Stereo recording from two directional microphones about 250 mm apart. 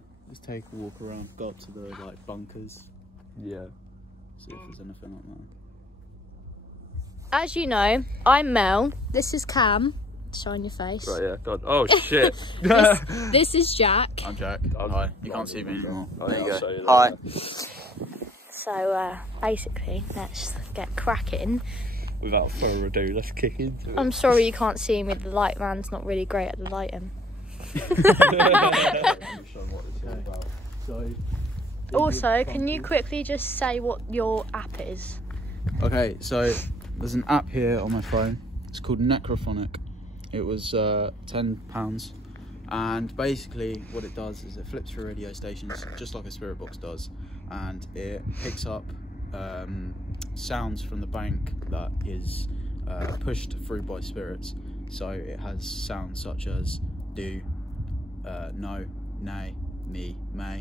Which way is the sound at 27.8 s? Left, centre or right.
Centre.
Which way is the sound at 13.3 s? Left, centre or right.
Left.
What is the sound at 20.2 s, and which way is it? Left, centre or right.
Speech, centre.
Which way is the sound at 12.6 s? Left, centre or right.
Centre.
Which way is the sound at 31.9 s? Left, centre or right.
Centre.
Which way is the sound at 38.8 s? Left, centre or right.
Centre.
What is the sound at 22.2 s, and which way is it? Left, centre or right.
Speech, right.